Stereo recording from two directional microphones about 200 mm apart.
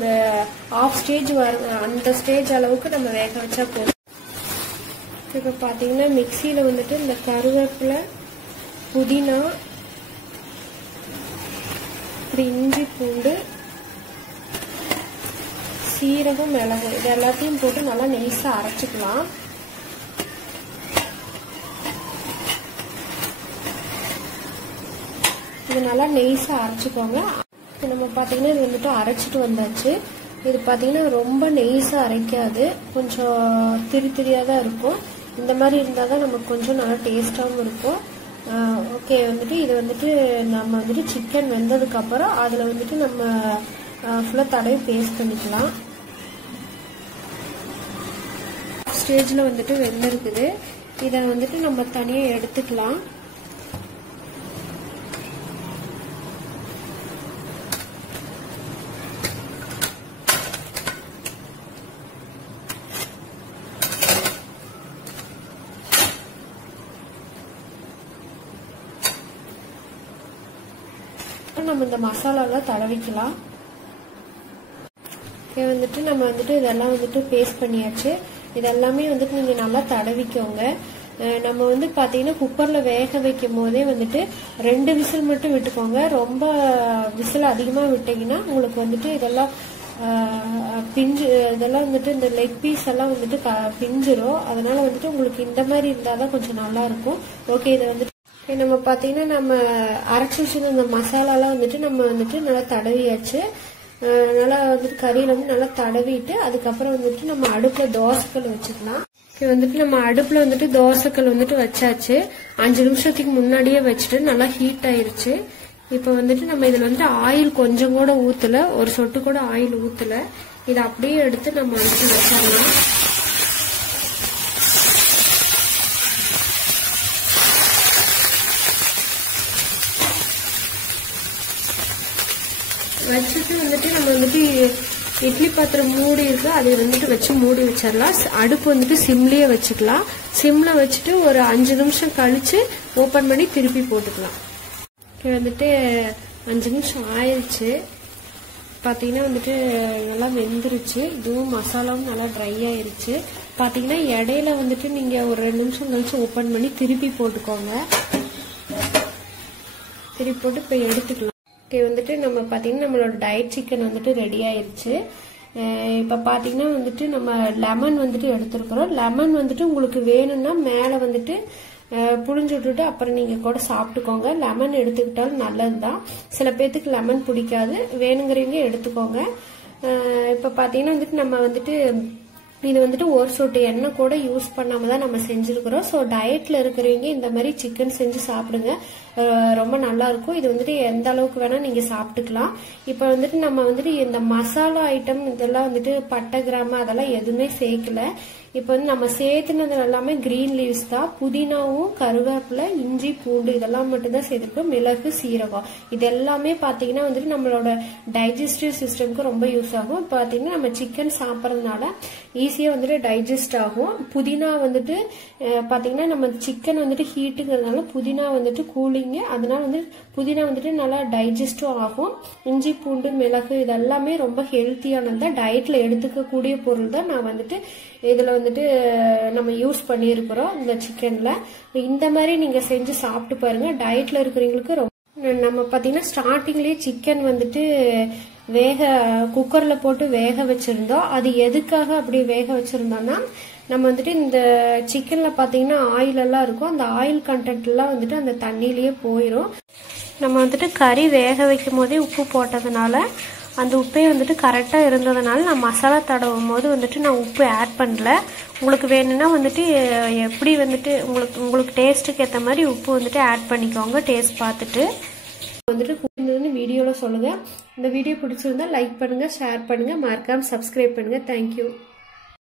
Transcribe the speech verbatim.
Of stage வர அந்த stage அளவுக்கு நம்ம வேக வச்சா போதும். இப்போ பார்த்தீங்கன்னா மிக்சியில் வந்துட்டு இந்த கருவேப்பிலை, புதினா, இஞ்சி பூண்டு, சீரகம், மிளகு இது எல்லாத்தையும் போட்டு நல்லா நெய்ஸா அரைச்சிக்கலாம். இது நல்லா நெய்ஸா அரைச்சிக்கோங்க. நம்ம பாத்தீங்கன்னா இது வந்துட்டு அரைச்சிட்டு வந்தாச்சு. இது பாத்தீங்கன்னா ரொம்ப நெய்ஸா அரைக்காது, கொஞ்சம் திரி திரியா தான் இருக்கும். இந்த மாதிரி இருந்தாதான் நமக்கு கொஞ்சம் நல்லா டேஸ்டாவும் இருக்கும். ஓகே, வந்துட்டு இது வந்துட்டு நம்ம வந்துட்டு சிக்கன் வெந்ததுக்கு அப்புறம் அதுல வந்துட்டு நம்ம ஃபுல்லா தடவை பேஸ்ட் பண்ணிக்கலாம். ஸ்டேஜ்ல வந்துட்டு வெந்திருக்குது. இதை வந்துட்டு நம்ம தனியா எடுத்துக்கலாம். நம்ம இந்த மசாலாலாம் தடவிக்கலாம். வந்துட்டு நம்ம வந்துட்டு இதெல்லாம் வந்துட்டு பேஸ்ட் பண்ணியாச்சு. இதெல்லாமே வந்துட்டு நீங்க நல்லா தடவிக்கோங்க. நம்ம வந்து பாத்தீங்கன்னா குக்கர்ல வேக வைக்கும் போதே வந்துட்டு ரெண்டு விசில் மட்டும் விட்டுக்கோங்க. ரொம்ப விசில் அதிகமா விட்டீங்கன்னா உங்களுக்கு வந்துட்டு இதெல்லாம் பிஞ்சு இதெல்லாம் வந்துட்டு இந்த லெக் பீஸ் எல்லாம் வந்துட்டு பிஞ்சிரும். அதனால வந்துட்டு உங்களுக்கு இந்த மாதிரி இருந்தாதான் கொஞ்சம் நல்லா இருக்கும். ஓகே, இதை வந்துட்டு நம்ம பாத்தீங்கன்னா நம்ம அரைச்சி வச்சிருந்த இந்த மசாலாலாம் வந்துட்டு நம்ம வந்துட்டு நல்லா தடவியாச்சு. நல்லா வந்துட்டு கறியில வந்து நல்லா தடவிட்டு அதுக்கப்புறம் வந்துட்டு நம்ம அடுப்புல தோசைக்கல் வச்சுக்கலாம். வந்துட்டு நம்ம அடுப்புல வந்துட்டு தோசைக்கல் வந்துட்டு வச்சாச்சு. அஞ்சு நிமிஷத்துக்கு முன்னாடியே வச்சுட்டு நல்லா ஹீட் ஆயிருச்சு. இப்ப வந்துட்டு நம்ம இதுல வந்துட்டு ஆயில் கொஞ்சம் கூட ஊத்தல, ஒரு சொட்டு கூட ஆயில் ஊத்தல. இதை அப்படியே எடுத்து நம்ம வந்துட்டு வச்சிடலாம். வச்சுட்டு வந்துட்டு நம்ம வந்துட்டு இட்லி பாத்திரம் மூடி இருக்கு, அதை வந்துட்டு வச்சு மூடி வச்சிடலாம். அடுப்பு வந்துட்டு சிம்லயே வச்சுக்கலாம். சிம்ல வச்சுட்டு ஒரு அஞ்சு நிமிஷம் கழிச்சு ஓபன் பண்ணி திருப்பி போட்டுக்கலாம். வந்துட்டு அஞ்சு நிமிஷம் ஆயிடுச்சு. பாத்தீங்கன்னா வந்துட்டு நல்லா வெந்துருச்சு. இதுவும் மசாலாவும் நல்லா ட்ரை ஆயிருச்சு. பாத்தீங்கன்னா இடையில வந்துட்டு நீங்க ஒரு ரெண்டு நிமிஷம் கழிச்சு ஓபன் பண்ணி திருப்பி போட்டுக்கோங்க. திருப்பி போட்டு இப்ப எடுத்துக்கலாம். வந்துட்டு நம்ம பாத்தீங்கன்னா நம்மளோட டயட் சிக்கன் வந்துட்டு ரெடி ஆயிருச்சு. இப்ப பாத்தீங்கன்னா வந்துட்டு நம்ம லெமன் வந்துட்டு எடுத்துருக்கிறோம். லெமன் வந்துட்டு உங்களுக்கு வேணும்னா மேல வந்துட்டு புழிஞ்சு விட்டுட்டு அப்புறம் நீங்க கூட சாப்பிட்டுக்கோங்க. லெமன் எடுத்துக்கிட்டாலும் நல்லதுதான். சில பேத்துக்கு லெமன் பிடிக்காது, வேணுங்கிறவங்க எடுத்துக்கோங்க. இப்ப பாத்தீங்கன்னா வந்துட்டு நம்ம வந்துட்டு இது வந்துட்டு ஒரு சொட்டு எண்ணெய் கூட யூஸ் பண்ணாம தான் நம்ம செஞ்சிருக்கிறோம். ஸோ டயட்ல இருக்கிறவங்க இந்த மாதிரி சிக்கன் செஞ்சு சாப்பிடுங்க, ரொம்ப நல்லா இருக்கும். இது வந்துட்டு எந்த அளவுக்கு வேணா நீங்க சாப்பிட்டுக்கலாம். இப்ப வந்துட்டு நம்ம வந்துட்டு இந்த மசாலா ஐட்டம் இதெல்லாம் வந்துட்டு பட்டை கிராம அதெல்லாம் எதுவுமே சேர்க்கல. இப்ப வந்து நம்ம சேர்த்துனது எல்லாமே கிரீன் லீவ்ஸ் தான். புதினாவும் கருவேப்பிலை, இஞ்சி பூண்டு இதெல்லாம் மட்டும் தான் சேர்த்துருக்கோம். மிளகு, சீரகம் இது எல்லாமே பாத்தீங்கன்னா வந்துட்டு நம்மளோட டைஜஸ்டிவ் சிஸ்டம்க்கு ரொம்ப யூஸ் ஆகும். பாத்தீங்கன்னா நம்ம சிக்கன் சாப்பிட்றதுனால ஈஸியா வந்துட்டு டைஜஸ்ட் ஆகும். புதினா வந்துட்டு பாத்தீங்கன்னா நம்ம சிக்கன் வந்துட்டு ஹீட்டுங்கிறதுனால புதினா வந்துட்டு கூலிங், அதனால வந்து புதினா வந்துட்டு நல்லா டைஜஸ்டும் ஆகும். இஞ்சி பூண்டு மிளகு இதெல்லாமே ரொம்ப ஹெல்த்தியானது தான். டயட்ல எடுத்துக்க கூடிய பொருள் தான் நான் வந்துட்டு இதுல வந்துட்டு நம்ம யூஸ் பண்ணியிருக்கிறோம் இந்த சிக்கன்ல. இந்த மாதிரி நீங்க செஞ்சு சாப்பிட்டு பாருங்க. டயட்ல இருக்கிறவங்களுக்கு ரொம்ப நம்ம பாத்தீங்கன்னா ஸ்டார்டிங்லயே சிக்கன் வந்துட்டு வேக குக்கர்ல போட்டு வேக வச்சிருந்தோம். அது எதுக்காக அப்படி வேக வச்சிருந்தோம்னா நம்ம வந்துட்டு இந்த சிக்கன்ல பாத்தீங்கன்னா ஆயில் எல்லாம் இருக்கும். அந்த ஆயில் கண்டென்ட் எல்லாம் வந்துட்டு அந்த தண்ணியிலேயே போயிடும். நம்ம வந்துட்டு கறி வேக வைக்கும் போதே உப்பு போட்டதுனால அந்த உப்பே வந்துட்டு கரெக்டா இருந்ததுனால நான் மசாலா தடவும் போது வந்துட்டு நான் உப்பு ஆட் பண்ணல. உங்களுக்கு வேணும்னா வந்துட்டு எப்படி வந்துட்டு உங்களுக்கு உங்களுக்கு டேஸ்ட்டுக்கு ஏற்ற மாதிரி உப்பு வந்துட்டு ஆட் பண்ணிக்கோங்க. டேஸ்ட் பார்த்துட்டு வந்துட்டு வீடியோல சொல்லுங்க. இந்த வீடியோ பிடிச்சிருந்தா லைக் பண்ணுங்க, ஷேர் பண்ணுங்க, மறக்காம சப்ஸ்கிரைப் பண்ணுங்க. தேங்க்யூ.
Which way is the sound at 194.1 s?
40° right (ahead or behind).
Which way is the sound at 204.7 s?
35° right (ahead or behind).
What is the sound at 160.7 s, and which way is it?
Speech, 30° right (ahead or behind).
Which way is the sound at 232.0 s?
40° right (ahead or behind).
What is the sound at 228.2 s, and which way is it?
Speech, 40° right (ahead or behind).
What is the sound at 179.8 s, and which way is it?
Speech, 40° right (ahead or behind).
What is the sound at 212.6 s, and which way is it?
A woman's voice, 45° right (ahead or behind).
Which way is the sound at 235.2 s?
45° right (ahead or behind).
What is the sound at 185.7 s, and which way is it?
A woman's voice, 40° right (ahead or behind).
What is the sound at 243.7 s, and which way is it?
Speech, 40° right (ahead or behind).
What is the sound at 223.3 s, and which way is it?
A woman's voice, 35° right (ahead or behind).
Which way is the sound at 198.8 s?
35° right (ahead or behind).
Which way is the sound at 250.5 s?
Centre (ahead or behind).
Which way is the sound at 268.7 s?
40° right (ahead or behind).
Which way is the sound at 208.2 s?
35° right (ahead or behind).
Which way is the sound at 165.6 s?
35° right (ahead or behind).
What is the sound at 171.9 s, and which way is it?
Speech, 35° right (ahead or behind).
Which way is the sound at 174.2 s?
35° right (ahead or behind).